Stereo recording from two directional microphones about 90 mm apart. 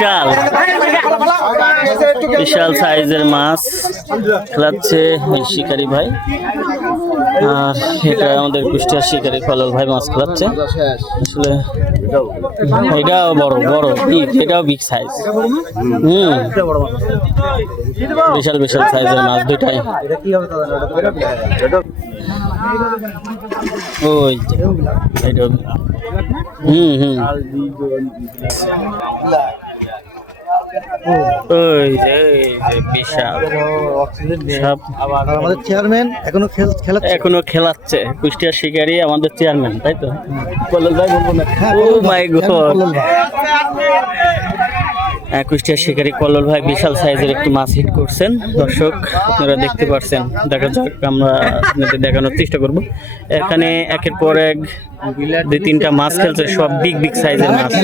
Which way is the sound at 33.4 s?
35° right (ahead or behind).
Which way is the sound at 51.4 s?
10° right (ahead or behind).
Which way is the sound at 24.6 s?
20° right (ahead or behind).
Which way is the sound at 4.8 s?
40° right (ahead or behind).